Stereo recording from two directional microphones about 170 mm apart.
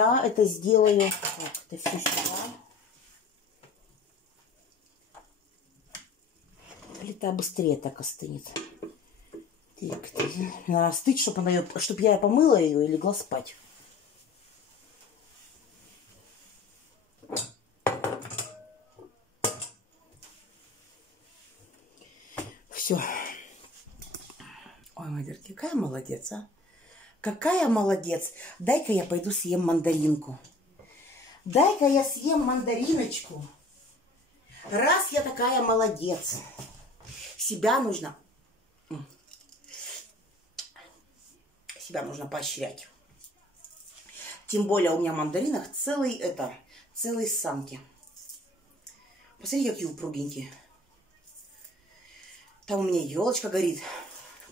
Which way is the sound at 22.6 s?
55° left (ahead or behind).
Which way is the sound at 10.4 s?
55° left (ahead or behind).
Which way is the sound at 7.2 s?
60° left (ahead or behind).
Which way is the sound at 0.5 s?
55° left (ahead or behind).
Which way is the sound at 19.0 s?
15° right (ahead or behind).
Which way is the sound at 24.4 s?
Centre (ahead or behind).